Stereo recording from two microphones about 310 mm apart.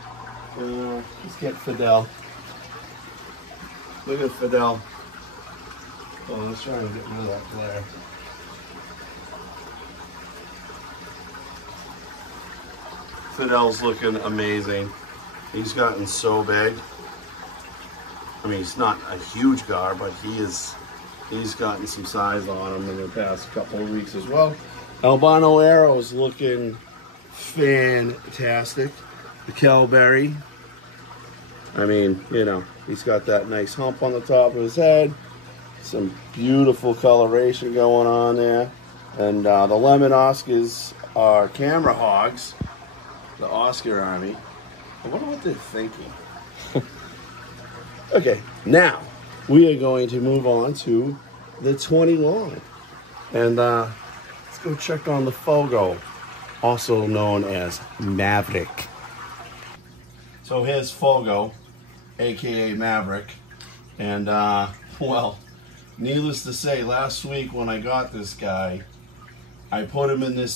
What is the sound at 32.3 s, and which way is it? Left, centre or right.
Speech, left.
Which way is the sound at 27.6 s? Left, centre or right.
Left.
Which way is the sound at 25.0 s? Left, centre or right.
Centre.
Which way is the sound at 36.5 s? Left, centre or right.
Centre.